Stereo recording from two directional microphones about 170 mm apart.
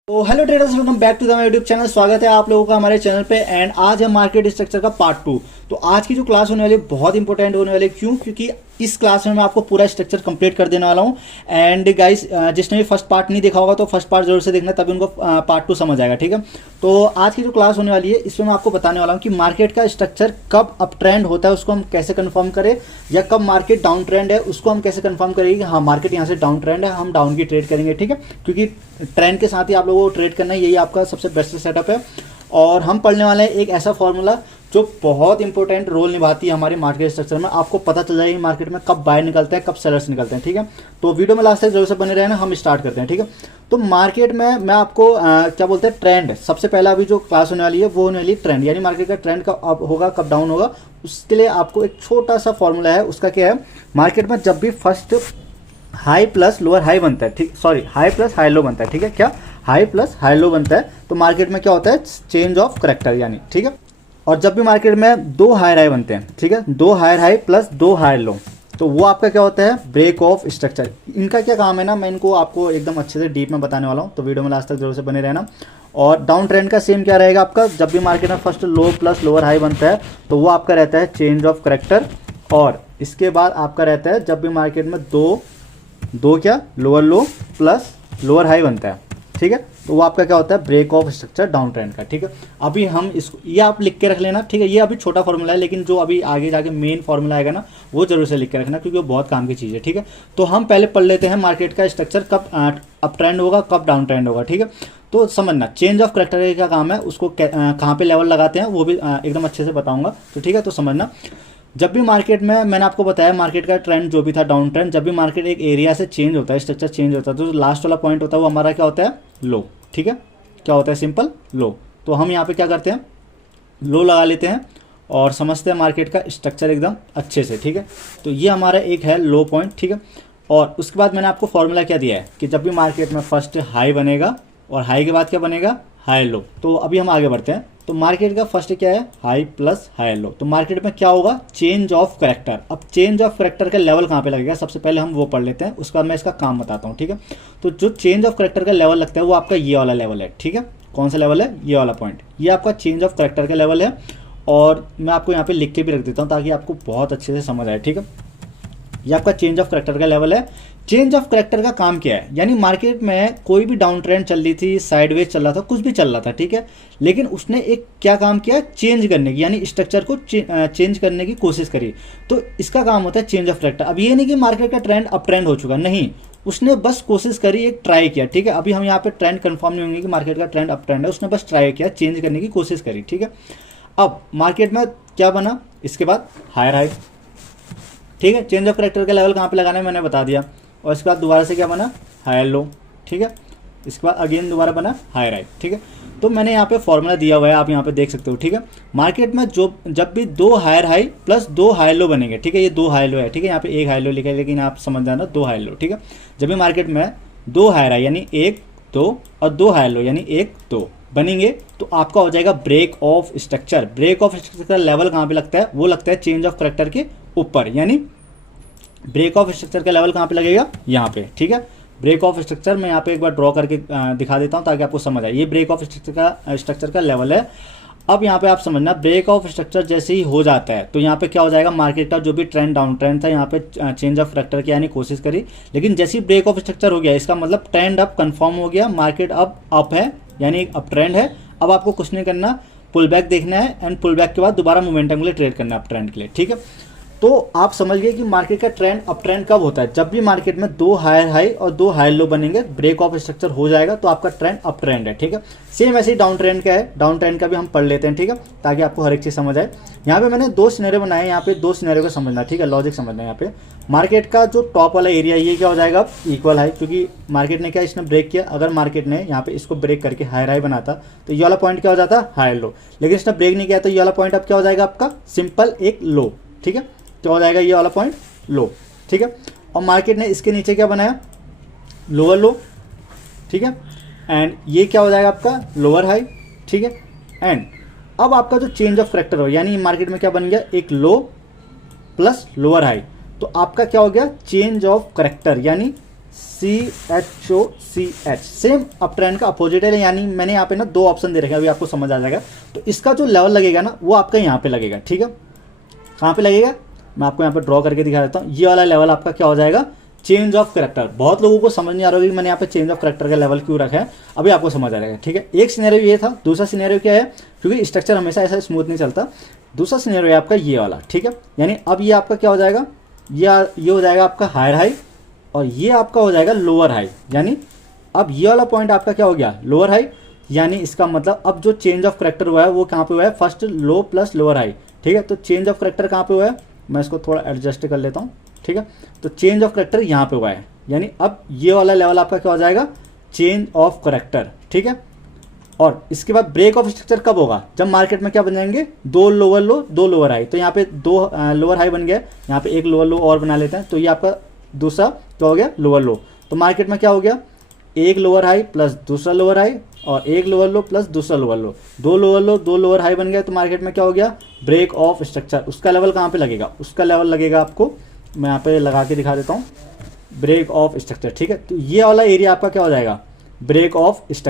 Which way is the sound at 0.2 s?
40° left (ahead or behind).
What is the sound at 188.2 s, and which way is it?
A man's voice, 40° left (ahead or behind).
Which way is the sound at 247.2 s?
25° left (ahead or behind).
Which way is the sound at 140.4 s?
40° left (ahead or behind).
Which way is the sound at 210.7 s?
35° left (ahead or behind).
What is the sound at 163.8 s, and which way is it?
Speech, 35° left (ahead or behind).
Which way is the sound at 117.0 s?
35° left (ahead or behind).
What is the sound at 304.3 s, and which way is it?
Speech, 30° left (ahead or behind).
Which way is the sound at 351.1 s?
30° left (ahead or behind).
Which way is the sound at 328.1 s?
30° left (ahead or behind).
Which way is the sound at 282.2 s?
25° left (ahead or behind).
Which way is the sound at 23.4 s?
35° left (ahead or behind).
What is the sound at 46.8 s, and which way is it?
Speech, 30° left (ahead or behind).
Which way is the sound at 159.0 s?
30° left (ahead or behind).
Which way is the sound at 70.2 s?
20° left (ahead or behind).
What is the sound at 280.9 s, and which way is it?
Speech, 25° left (ahead or behind).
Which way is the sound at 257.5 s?
25° left (ahead or behind).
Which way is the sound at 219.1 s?
35° left (ahead or behind).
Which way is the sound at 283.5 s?
30° left (ahead or behind).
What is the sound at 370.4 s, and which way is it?
A man's voice, 30° left (ahead or behind).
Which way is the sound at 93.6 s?
35° left (ahead or behind).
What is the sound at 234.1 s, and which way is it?
Speech, 40° left (ahead or behind).